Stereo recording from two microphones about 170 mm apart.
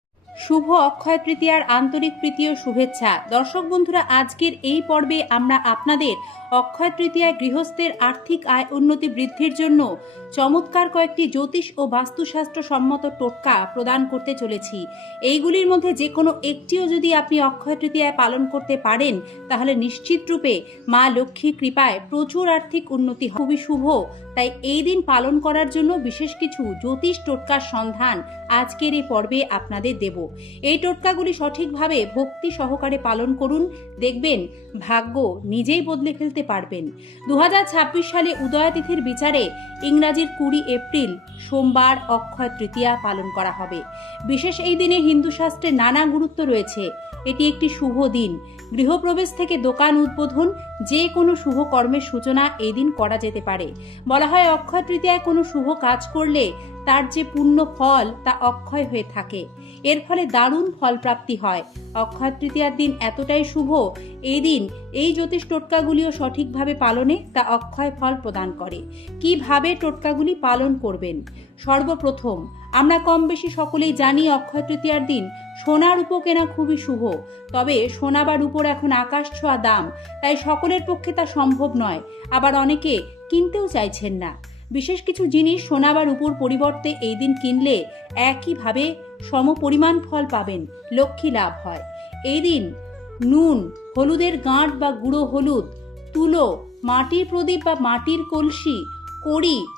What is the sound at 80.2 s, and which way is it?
A woman's voice, 35° left (ahead or behind).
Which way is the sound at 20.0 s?
35° left (ahead or behind).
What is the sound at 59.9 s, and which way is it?
Speech, 30° left (ahead or behind).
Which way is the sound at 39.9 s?
30° left (ahead or behind).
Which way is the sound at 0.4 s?
30° left (ahead or behind).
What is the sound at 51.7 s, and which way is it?
A woman's voice, 35° left (ahead or behind).